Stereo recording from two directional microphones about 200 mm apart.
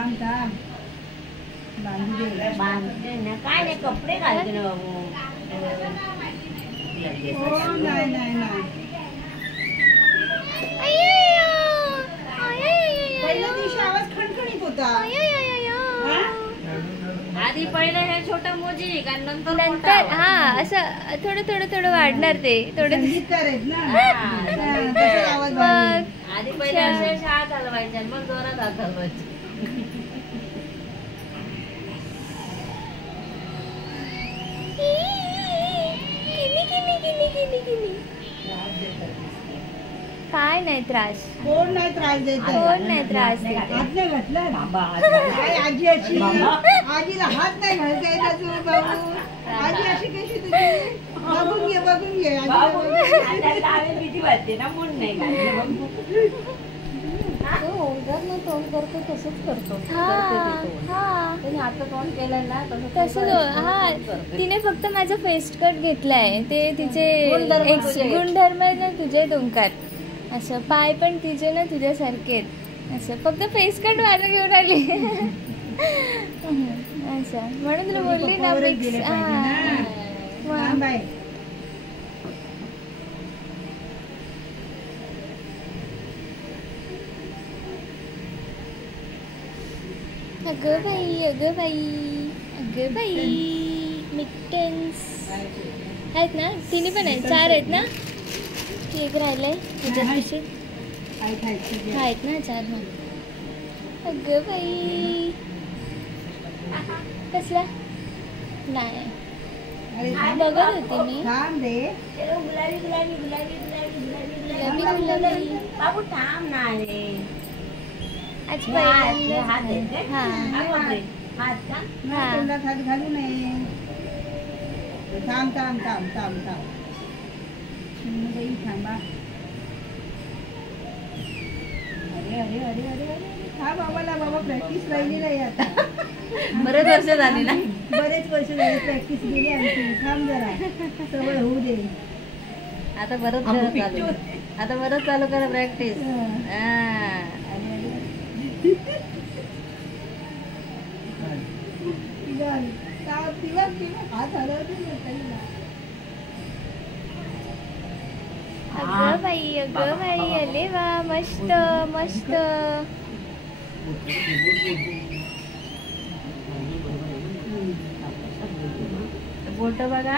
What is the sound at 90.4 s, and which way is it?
A woman's voice, 15° right (ahead or behind).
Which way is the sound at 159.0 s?
10° right (ahead or behind).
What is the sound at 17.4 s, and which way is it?
A woman's voice, 10° left (ahead or behind).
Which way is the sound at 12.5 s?
5° left (ahead or behind).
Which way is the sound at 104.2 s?
15° right (ahead or behind).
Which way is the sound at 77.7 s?
20° right (ahead or behind).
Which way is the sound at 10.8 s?
Centre (ahead or behind).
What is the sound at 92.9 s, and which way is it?
A woman's voice, 20° right (ahead or behind).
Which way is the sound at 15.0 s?
Centre (ahead or behind).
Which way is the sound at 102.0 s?
25° right (ahead or behind).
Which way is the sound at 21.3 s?
5° right (ahead or behind).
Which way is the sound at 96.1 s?
30° right (ahead or behind).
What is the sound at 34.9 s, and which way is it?
Music, 10° right (ahead or behind).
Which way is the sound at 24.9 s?
5° right (ahead or behind).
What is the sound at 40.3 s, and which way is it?
A woman's voice, 10° right (ahead or behind).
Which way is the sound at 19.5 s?
10° right (ahead or behind).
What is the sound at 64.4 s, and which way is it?
A woman's voice, 20° right (ahead or behind).